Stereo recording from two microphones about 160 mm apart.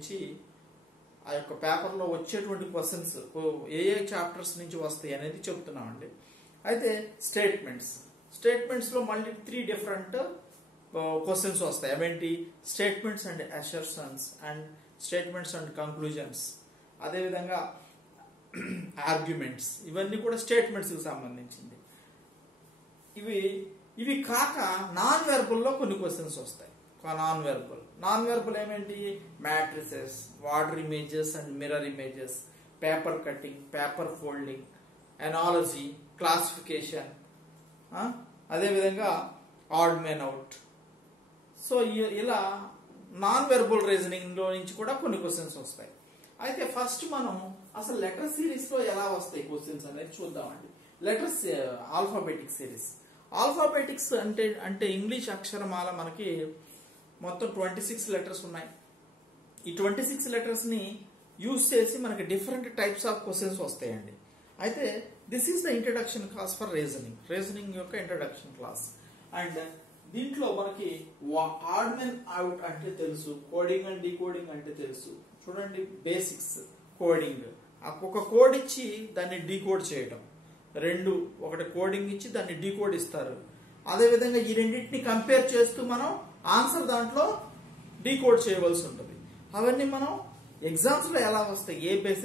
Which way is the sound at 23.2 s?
15° left (ahead or behind).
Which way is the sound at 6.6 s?
15° left (ahead or behind).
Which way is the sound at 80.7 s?
10° left (ahead or behind).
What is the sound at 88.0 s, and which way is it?
Speech, 5° left (ahead or behind).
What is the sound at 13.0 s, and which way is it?
Speech, 10° left (ahead or behind).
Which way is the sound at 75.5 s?
30° left (ahead or behind).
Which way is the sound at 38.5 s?
5° left (ahead or behind).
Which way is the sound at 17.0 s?
10° left (ahead or behind).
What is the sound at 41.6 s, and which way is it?
A woman's voice, 10° left (ahead or behind).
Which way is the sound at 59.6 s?
5° left (ahead or behind).